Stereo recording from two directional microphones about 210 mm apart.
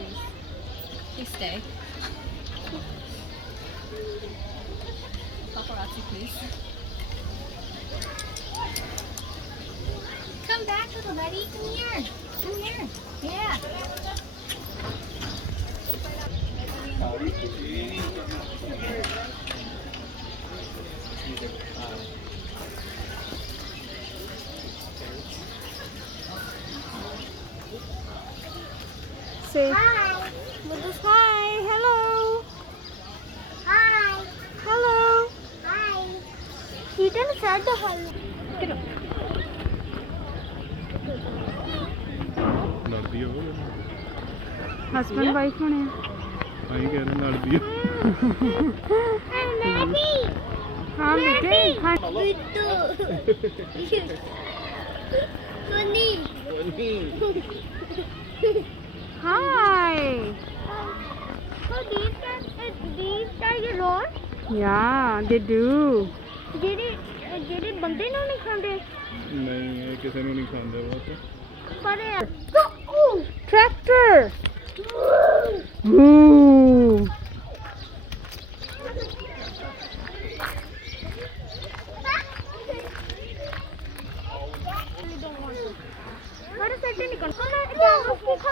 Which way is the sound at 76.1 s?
10° right (ahead or behind).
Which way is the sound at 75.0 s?
15° right (ahead or behind).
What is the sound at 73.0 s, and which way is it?
Speech, 15° right (ahead or behind).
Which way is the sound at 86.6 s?
30° left (ahead or behind).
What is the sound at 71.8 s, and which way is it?
Speech, 5° left (ahead or behind).